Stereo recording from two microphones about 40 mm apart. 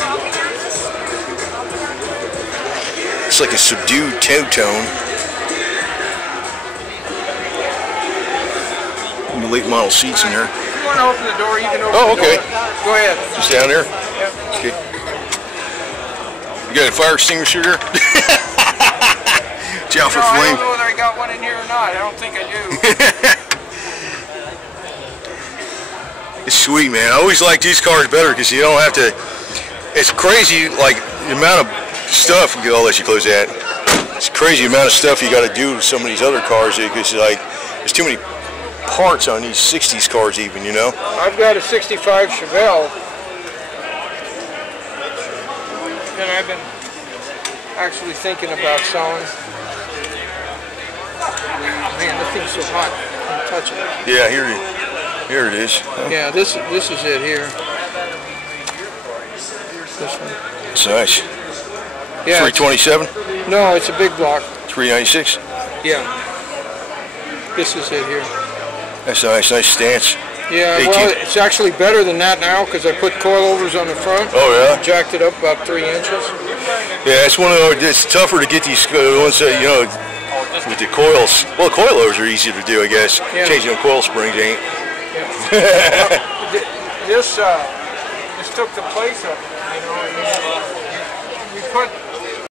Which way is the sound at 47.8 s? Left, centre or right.
Right.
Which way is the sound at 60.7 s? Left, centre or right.
Right.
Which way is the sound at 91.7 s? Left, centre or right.
Right.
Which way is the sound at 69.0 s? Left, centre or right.
Right.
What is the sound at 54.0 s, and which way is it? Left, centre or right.
Speech, right.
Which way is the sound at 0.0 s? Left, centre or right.
Right.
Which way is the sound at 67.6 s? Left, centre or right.
Right.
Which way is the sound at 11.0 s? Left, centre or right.
Centre.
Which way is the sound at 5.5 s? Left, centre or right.
Right.